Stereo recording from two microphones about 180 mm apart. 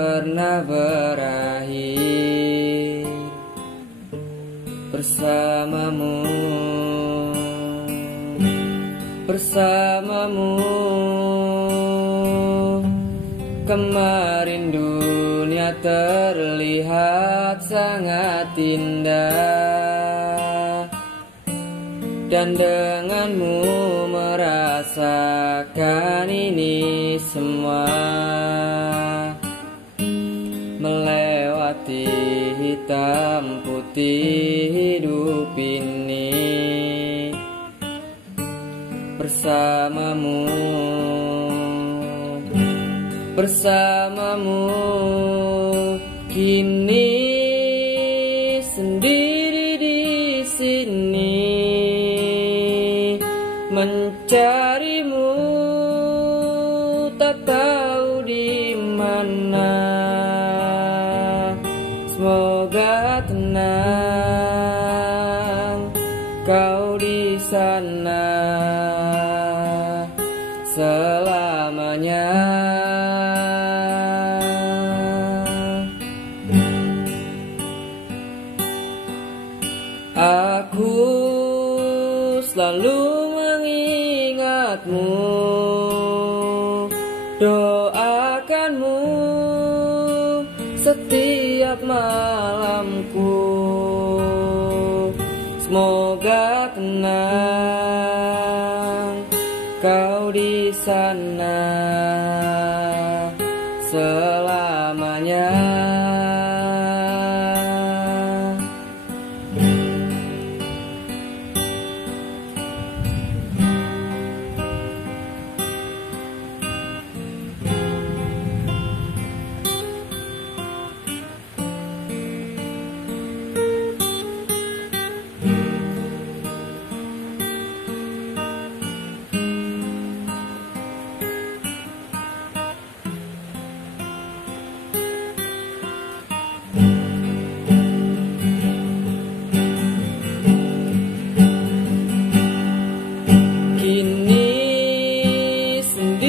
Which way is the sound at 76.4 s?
45° right (ahead or behind).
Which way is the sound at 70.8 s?
30° right (ahead or behind).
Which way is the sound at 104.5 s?
25° right (ahead or behind).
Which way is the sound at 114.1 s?
45° right (ahead or behind).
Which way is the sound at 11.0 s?
30° right (ahead or behind).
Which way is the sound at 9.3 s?
30° right (ahead or behind).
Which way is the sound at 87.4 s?
30° right (ahead or behind).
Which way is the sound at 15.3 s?
30° right (ahead or behind).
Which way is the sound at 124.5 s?
45° right (ahead or behind).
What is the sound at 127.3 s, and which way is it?
Music, 45° right (ahead or behind).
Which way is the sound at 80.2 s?
30° right (ahead or behind).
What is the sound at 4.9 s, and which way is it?
Mantra, 35° right (ahead or behind).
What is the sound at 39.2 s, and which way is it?
Music, 30° right (ahead or behind).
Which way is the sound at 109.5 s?
45° right (ahead or behind).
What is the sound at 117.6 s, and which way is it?
Music, 45° right (ahead or behind).